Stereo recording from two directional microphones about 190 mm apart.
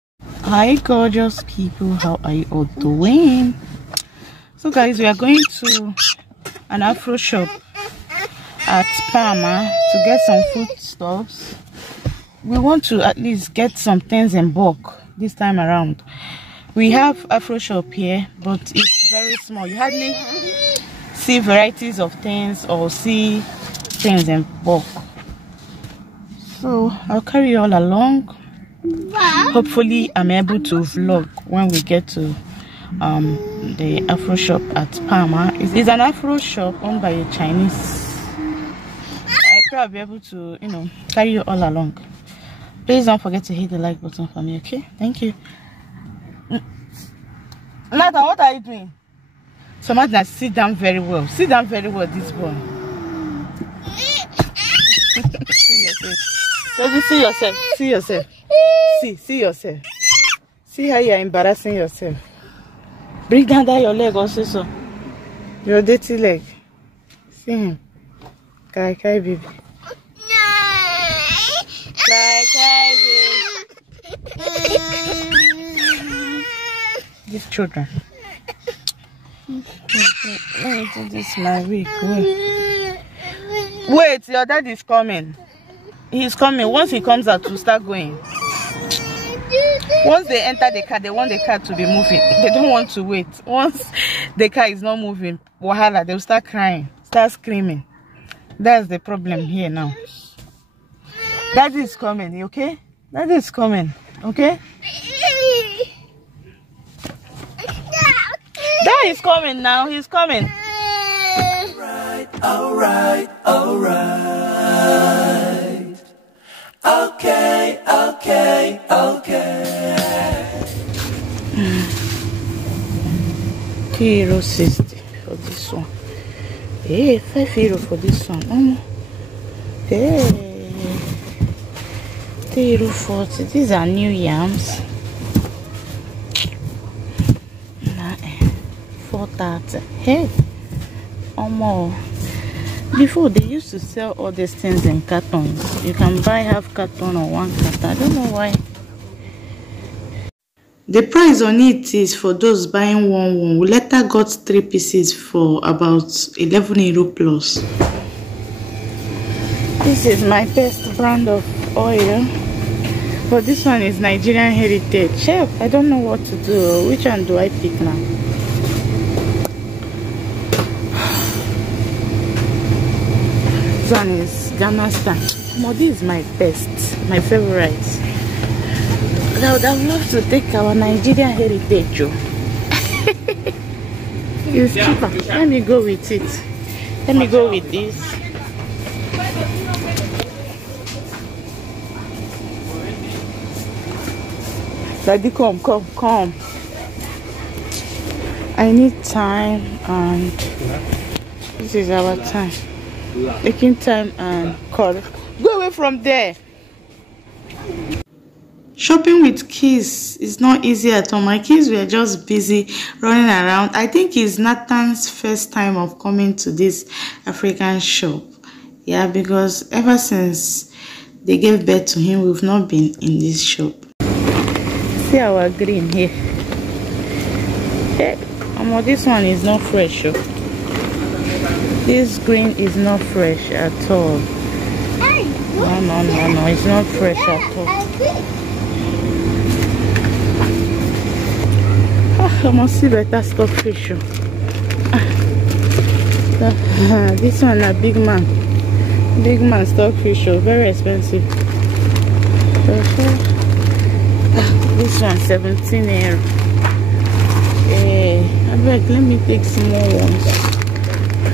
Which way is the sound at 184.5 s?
10° left (ahead or behind).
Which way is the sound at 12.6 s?
15° right (ahead or behind).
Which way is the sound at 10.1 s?
15° right (ahead or behind).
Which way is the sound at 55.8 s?
30° right (ahead or behind).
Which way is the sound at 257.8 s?
25° left (ahead or behind).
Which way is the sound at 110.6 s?
25° right (ahead or behind).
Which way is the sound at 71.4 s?
20° right (ahead or behind).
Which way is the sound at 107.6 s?
25° right (ahead or behind).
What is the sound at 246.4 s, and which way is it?
Speech, 25° left (ahead or behind).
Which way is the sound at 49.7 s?
5° right (ahead or behind).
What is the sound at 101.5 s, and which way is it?
A woman's voice, 15° right (ahead or behind).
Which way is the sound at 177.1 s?
10° right (ahead or behind).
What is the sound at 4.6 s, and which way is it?
Speech, 5° right (ahead or behind).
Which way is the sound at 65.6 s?
15° left (ahead or behind).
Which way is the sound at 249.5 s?
25° left (ahead or behind).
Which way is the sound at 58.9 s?
15° left (ahead or behind).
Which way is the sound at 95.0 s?
5° right (ahead or behind).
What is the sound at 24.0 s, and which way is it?
A woman's voice, centre (ahead or behind).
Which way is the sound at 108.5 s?
Centre (ahead or behind).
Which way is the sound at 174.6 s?
25° right (ahead or behind).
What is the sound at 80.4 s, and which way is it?
Speech, 40° right (ahead or behind).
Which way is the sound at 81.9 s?
30° right (ahead or behind).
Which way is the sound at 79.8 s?
35° right (ahead or behind).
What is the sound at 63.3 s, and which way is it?
Speech, 5° left (ahead or behind).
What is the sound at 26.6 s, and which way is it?
Speech, 20° right (ahead or behind).